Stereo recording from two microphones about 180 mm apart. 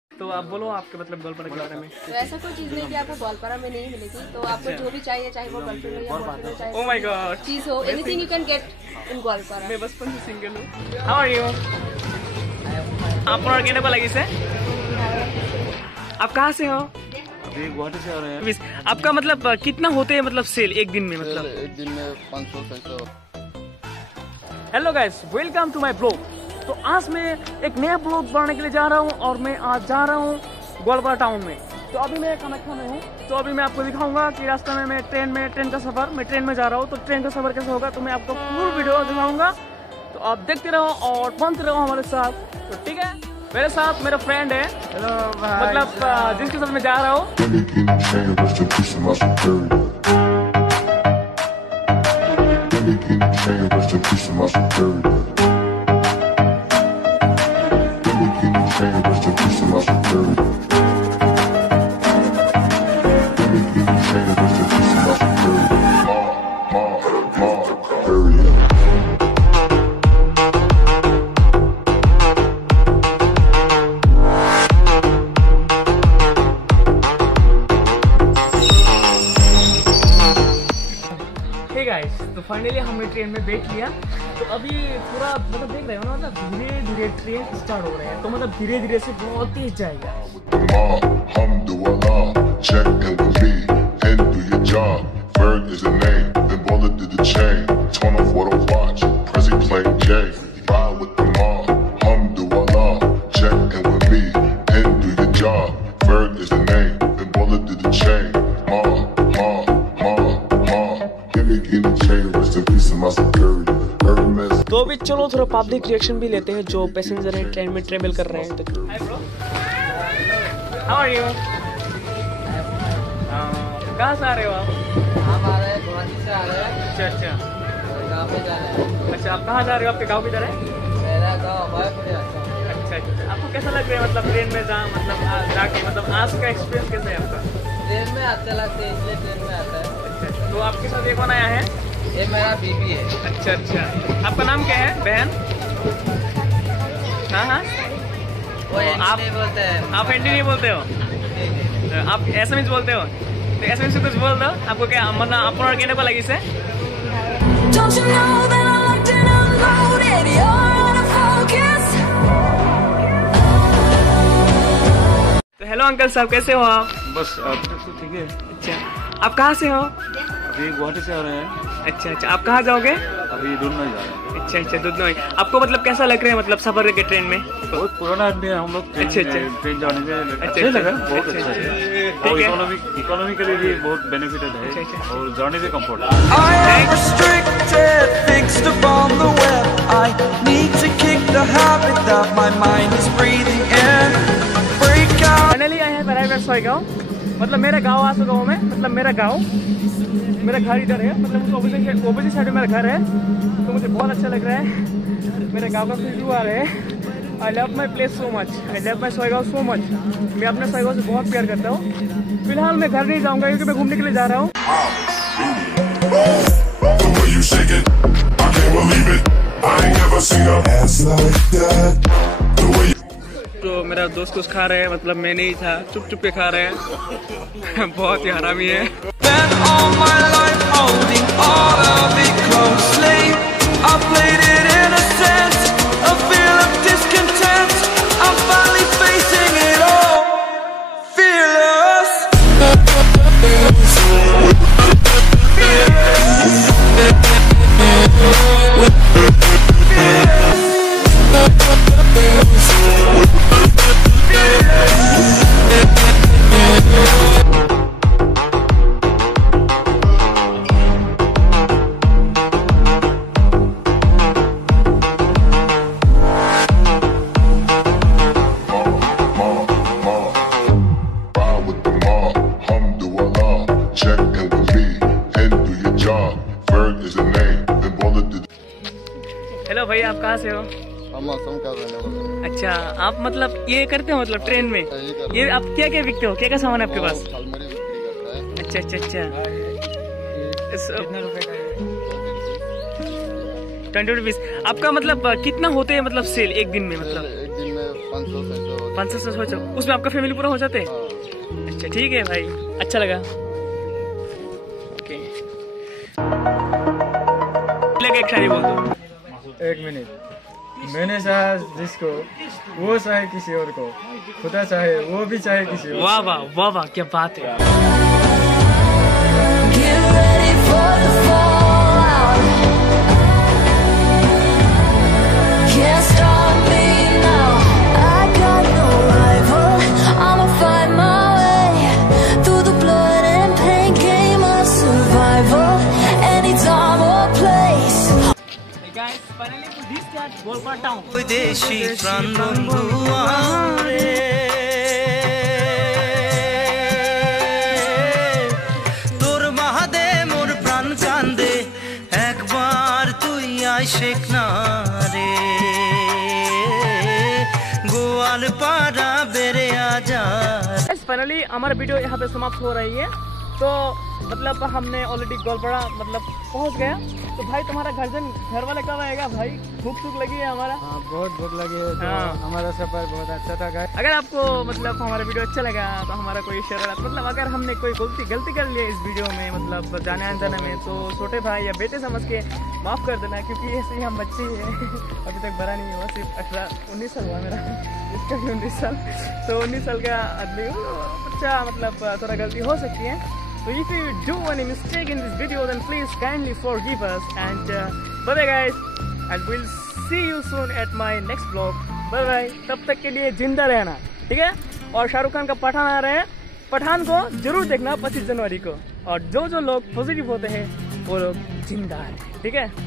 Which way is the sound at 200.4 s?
10° right (ahead or behind).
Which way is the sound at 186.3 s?
Centre (ahead or behind).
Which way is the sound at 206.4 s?
15° right (ahead or behind).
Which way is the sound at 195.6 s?
15° right (ahead or behind).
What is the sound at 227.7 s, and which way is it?
Speech, 5° right (ahead or behind).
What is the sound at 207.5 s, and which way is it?
A man's voice, 20° right (ahead or behind).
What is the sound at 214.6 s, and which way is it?
Music, centre (ahead or behind).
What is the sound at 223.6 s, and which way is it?
A man's voice, 10° right (ahead or behind).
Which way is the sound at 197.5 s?
15° right (ahead or behind).